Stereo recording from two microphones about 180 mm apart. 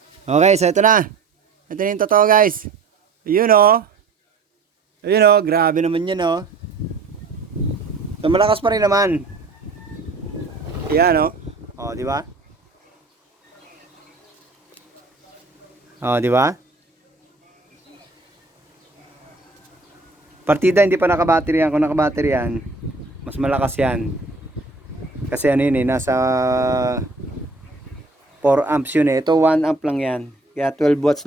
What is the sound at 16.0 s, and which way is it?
A man's voice, 15° right (ahead or behind).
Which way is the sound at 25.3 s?
10° right (ahead or behind).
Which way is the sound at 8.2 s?
30° right (ahead or behind).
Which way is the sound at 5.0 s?
65° right (ahead or behind).